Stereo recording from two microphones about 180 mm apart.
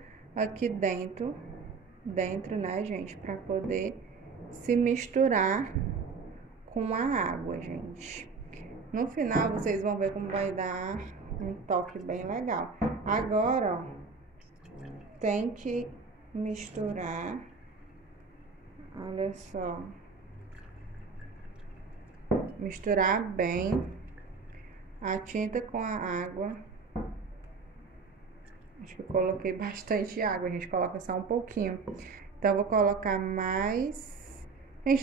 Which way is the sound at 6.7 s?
35° right (ahead or behind).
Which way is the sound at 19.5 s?
50° right (ahead or behind).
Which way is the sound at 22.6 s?
50° right (ahead or behind).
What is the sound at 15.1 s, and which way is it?
A woman's voice, 45° right (ahead or behind).